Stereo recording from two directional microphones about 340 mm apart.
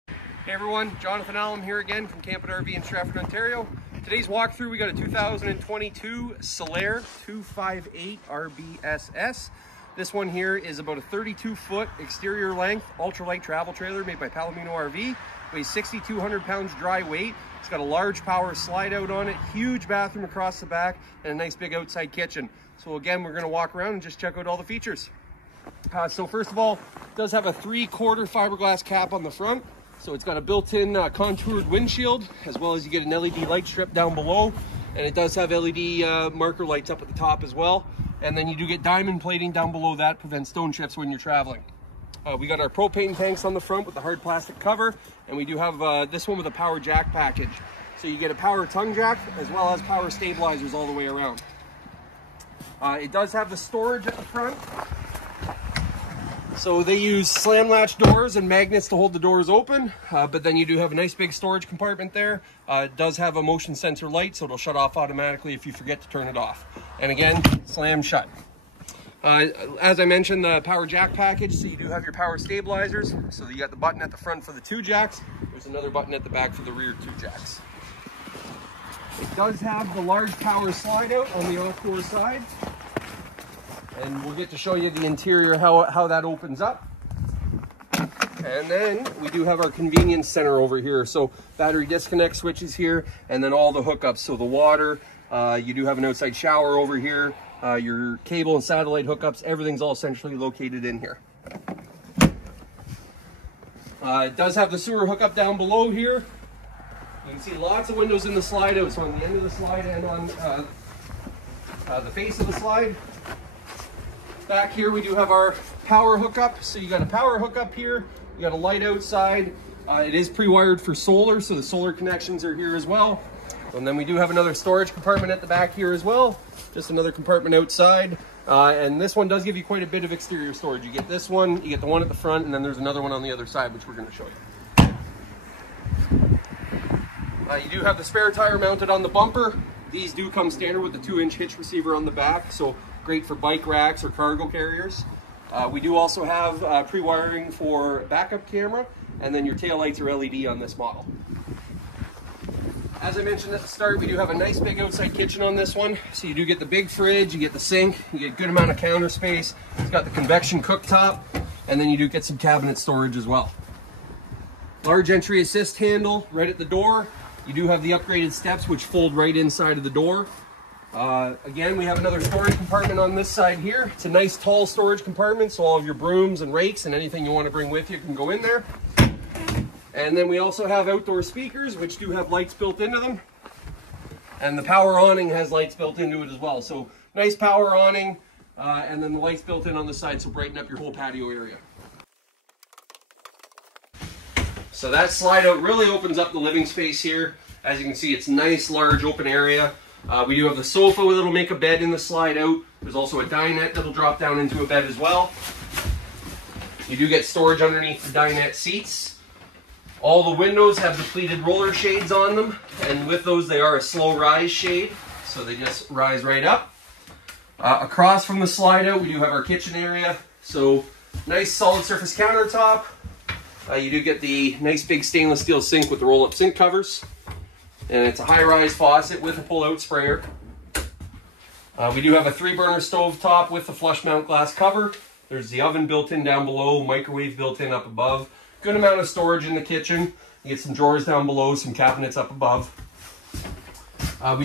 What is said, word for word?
Hey everyone, Jonathan Allen here again from Camp It R V in Stratford, Ontario. Today's walkthrough, we got a two thousand twenty-two Solaire two fifty-eight R B S S. This one here is about a thirty-two foot exterior length ultralight travel trailer made by Palomino R V. Weighs sixty-two hundred pounds dry weight. It's got a large power slide out on it, huge bathroom across the back, and a nice big outside kitchen. So again, we're going to walk around and just check out all the features. Uh, so first of all, it does have a three quarter fiberglass cap on the front. So it's got a built-in uh, contoured windshield, as well as you get an L E D light strip down below. And it does have L E D uh, marker lights up at the top as well. And then you do get diamond plating down below that, prevents stone chips when you're traveling. Uh, we got our propane tanks on the front with the hard plastic cover. And we do have uh, this one with a power jack package. So you get a power tongue jack, as well as power stabilizers all the way around. Uh, it does have the storage at the front. So they use slam latch doors and magnets to hold the doors open, uh, but then you do have a nice big storage compartment there. Uh, it does have a motion sensor light, so it'll shut off automatically if you forget to turn it off. And again, slam shut. Uh, as I mentioned, the power jack package, so you do have your power stabilizers. So you got the button at the front for the two jacks. There's another button at the back for the rear two jacks. It does have the large power slide out on the off-door side. And we'll get to show you the interior, how, how that opens up. And then we do have our convenience center over here. So battery disconnect switches here, and then all the hookups. So the water, uh, you do have an outside shower over here, uh, your cable and satellite hookups, everything's all centrally located in here. Uh, it does have the sewer hookup down below here. You can see lots of windows in the slide out, so on the end of the slide and on uh, uh, the face of the slide. Back here we do have our power hookup. So you got a power hookup here, you got a light outside. Uh, it is pre-wired for solar, so the solar connections are here as well. And then we do have another storage compartment at the back here as well. Just another compartment outside. Uh, and this one does give you quite a bit of exterior storage. You get this one, you get the one at the front, and then there's another one on the other side, which we're going to show you. Uh, you do have the spare tire mounted on the bumper. These do come standard with the two inch hitch receiver on the back. So great for bike racks or cargo carriers. Uh, we do also have uh, pre-wiring for backup camera, and then your taillights are L E D on this model. As I mentioned at the start, we do have a nice big outside kitchen on this one. So you do get the big fridge, you get the sink, you get a good amount of counter space. It's got the convection cooktop, and then you do get some cabinet storage as well. Large entry assist handle right at the door. You do have the upgraded steps which fold right inside of the door. Uh, again, we have another storage compartment on this side here. It's a nice tall storage compartment, so all of your brooms and rakes and anything you want to bring with you can go in there. And then we also have outdoor speakers, which do have lights built into them. And the power awning has lights built into it as well. So nice power awning, uh, and then the lights built in on the side, so brighten up your whole patio area. So that slide out really opens up the living space here. As you can see, it's nice, large, open area. Uh, we do have the sofa that'll make a bed in the slide out. There's also a dinette that'll drop down into a bed as well. You do get storage underneath the dinette seats. All the windows have the pleated roller shades on them, and with those they are a slow rise shade, so they just rise right up. Uh, across from the slide out we do have our kitchen area. So nice solid surface countertop. Uh, you do get the nice big stainless steel sink with the roll-up sink covers. And it's a high-rise faucet with a pull-out sprayer. Uh, we do have a three-burner stove top with the flush mount glass cover. There's the oven built in down below, microwave built in up above. Good amount of storage in the kitchen. You get some drawers down below, some cabinets up above. Uh, we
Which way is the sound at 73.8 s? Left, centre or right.
Centre.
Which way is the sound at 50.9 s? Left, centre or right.
Centre.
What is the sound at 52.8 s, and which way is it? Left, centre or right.
Speech, centre.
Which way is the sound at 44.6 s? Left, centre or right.
Centre.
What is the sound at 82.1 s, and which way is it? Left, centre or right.
Speech, right.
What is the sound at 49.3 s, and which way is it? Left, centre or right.
Speech, left.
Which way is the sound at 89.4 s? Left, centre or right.
Right.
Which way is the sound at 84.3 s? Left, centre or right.
Centre.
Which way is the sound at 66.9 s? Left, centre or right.
Centre.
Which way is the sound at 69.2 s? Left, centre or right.
Left.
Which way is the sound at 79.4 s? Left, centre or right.
Right.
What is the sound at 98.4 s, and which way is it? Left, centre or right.
Speech, right.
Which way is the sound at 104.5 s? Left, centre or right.
Right.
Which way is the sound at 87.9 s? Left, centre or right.
Centre.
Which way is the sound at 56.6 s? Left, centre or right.
Centre.